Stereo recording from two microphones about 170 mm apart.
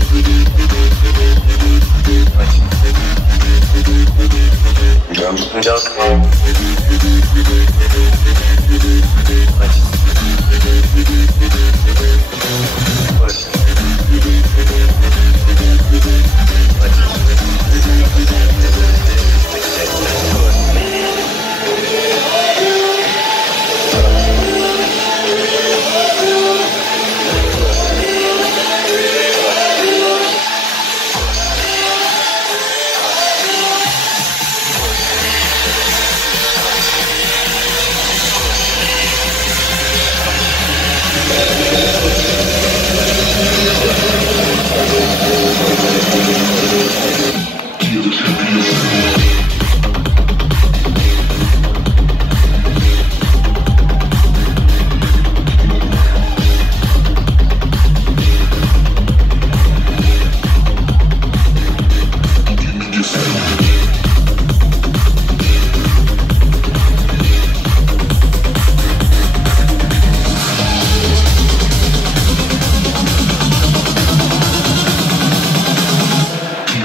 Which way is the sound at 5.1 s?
10° right (ahead or behind).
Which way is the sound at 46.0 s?
Centre (ahead or behind).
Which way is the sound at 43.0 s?
Centre (ahead or behind).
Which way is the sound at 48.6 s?
Centre (ahead or behind).